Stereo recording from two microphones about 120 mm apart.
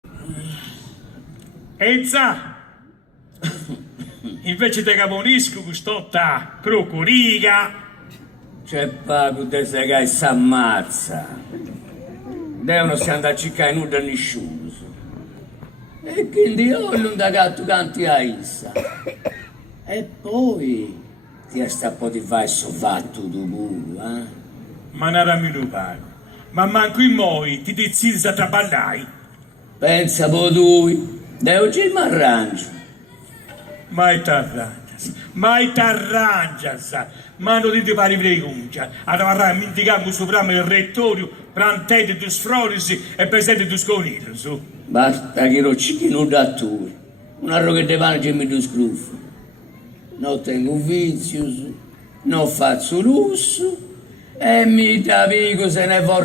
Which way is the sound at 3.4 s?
55° right (ahead or behind).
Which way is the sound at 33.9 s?
60° right (ahead or behind).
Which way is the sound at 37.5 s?
60° right (ahead or behind).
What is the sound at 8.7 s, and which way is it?
A man's voice, 60° right (ahead or behind).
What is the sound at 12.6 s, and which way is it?
A man's voice, 55° right (ahead or behind).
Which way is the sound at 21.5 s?
60° right (ahead or behind).